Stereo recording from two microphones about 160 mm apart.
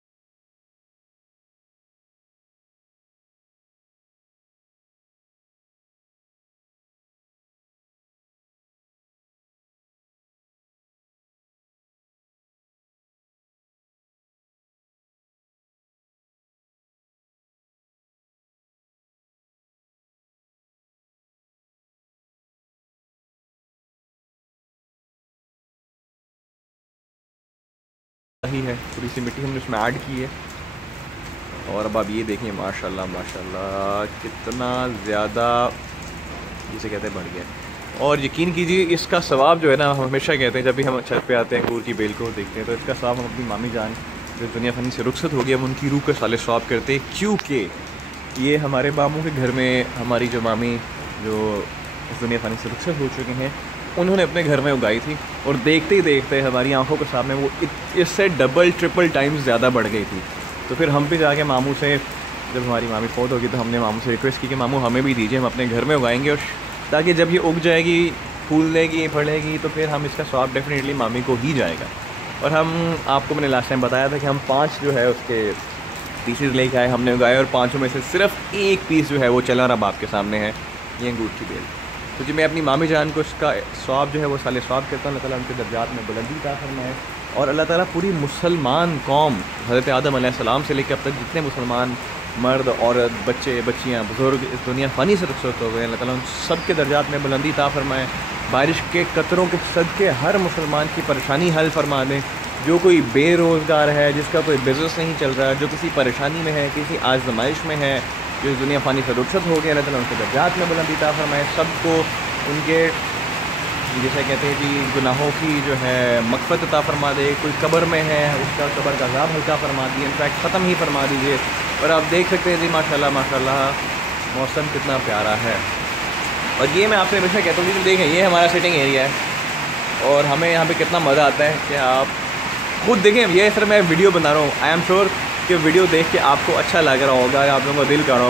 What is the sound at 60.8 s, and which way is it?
Speech, 10° right (ahead or behind).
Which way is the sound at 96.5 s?
10° right (ahead or behind).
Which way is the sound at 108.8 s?
10° right (ahead or behind).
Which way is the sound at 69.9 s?
5° right (ahead or behind).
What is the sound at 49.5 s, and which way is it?
Speech, centre (ahead or behind).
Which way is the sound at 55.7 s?
10° right (ahead or behind).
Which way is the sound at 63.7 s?
20° right (ahead or behind).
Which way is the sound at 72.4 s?
5° right (ahead or behind).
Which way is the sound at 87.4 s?
15° right (ahead or behind).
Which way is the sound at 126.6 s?
5° right (ahead or behind).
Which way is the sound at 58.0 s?
Centre (ahead or behind).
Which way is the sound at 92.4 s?
15° right (ahead or behind).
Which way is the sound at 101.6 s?
Centre (ahead or behind).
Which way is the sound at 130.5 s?
Centre (ahead or behind).